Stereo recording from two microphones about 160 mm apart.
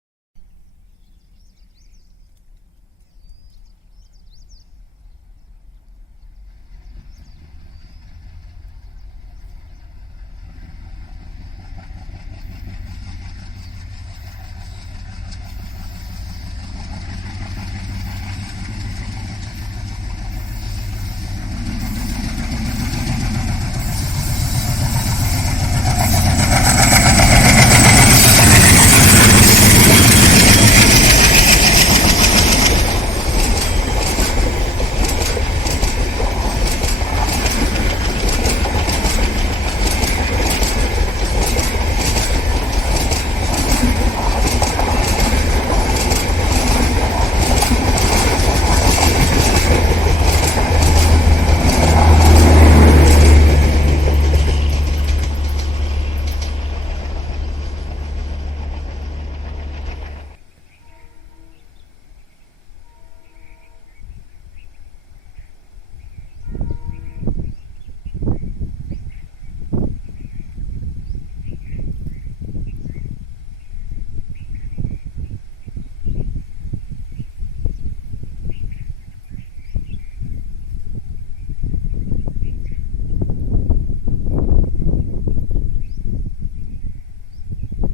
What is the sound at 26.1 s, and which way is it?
Vehicle, 15° right (ahead or behind).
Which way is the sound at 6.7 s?
25° right (ahead or behind).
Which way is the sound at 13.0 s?
25° right (ahead or behind).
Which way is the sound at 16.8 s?
20° right (ahead or behind).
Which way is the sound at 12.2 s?
35° right (ahead or behind).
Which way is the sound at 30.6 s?
45° left (ahead or behind).